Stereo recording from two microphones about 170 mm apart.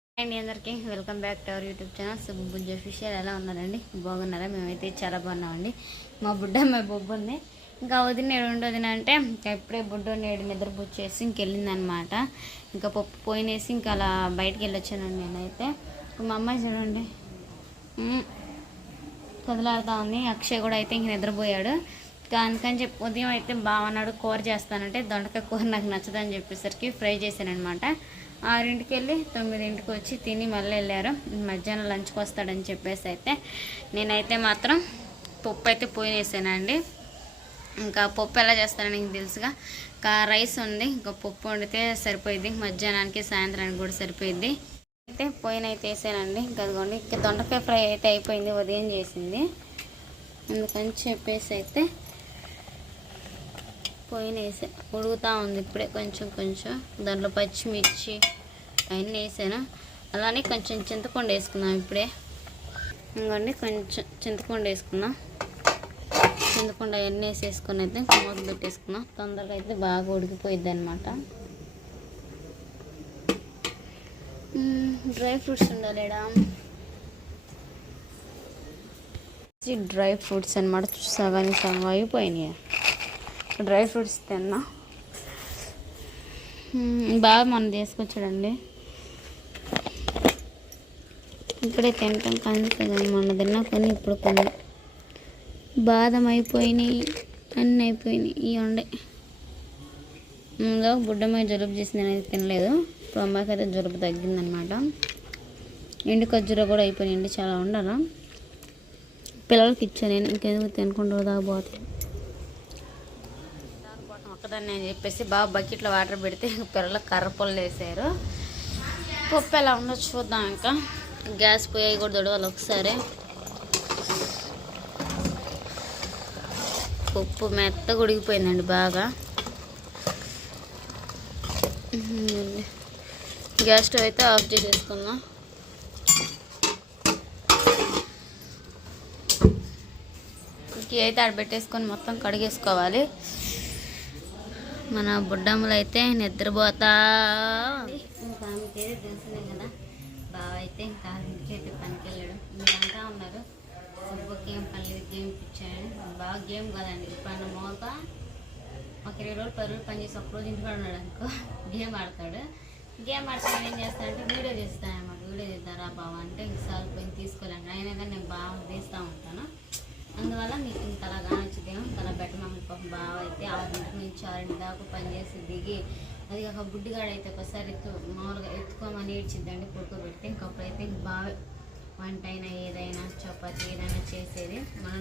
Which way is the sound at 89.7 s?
10° left (ahead or behind).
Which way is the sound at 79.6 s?
10° right (ahead or behind).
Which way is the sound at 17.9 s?
30° left (ahead or behind).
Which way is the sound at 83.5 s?
Centre (ahead or behind).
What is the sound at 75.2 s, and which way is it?
Speech, 40° right (ahead or behind).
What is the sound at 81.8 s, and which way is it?
A woman's voice, 5° right (ahead or behind).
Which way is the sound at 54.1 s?
10° right (ahead or behind).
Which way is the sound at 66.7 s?
30° right (ahead or behind).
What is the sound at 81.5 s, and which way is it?
Speech, 20° left (ahead or behind).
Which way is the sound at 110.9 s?
15° left (ahead or behind).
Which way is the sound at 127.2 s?
5° right (ahead or behind).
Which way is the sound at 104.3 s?
10° right (ahead or behind).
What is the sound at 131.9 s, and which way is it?
Stir, 10° right (ahead or behind).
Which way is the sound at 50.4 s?
25° right (ahead or behind).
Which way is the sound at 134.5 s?
30° right (ahead or behind).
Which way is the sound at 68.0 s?
Centre (ahead or behind).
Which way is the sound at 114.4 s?
5° left (ahead or behind).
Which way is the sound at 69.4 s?
30° left (ahead or behind).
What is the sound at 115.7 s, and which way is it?
A woman's voice, 10° left (ahead or behind).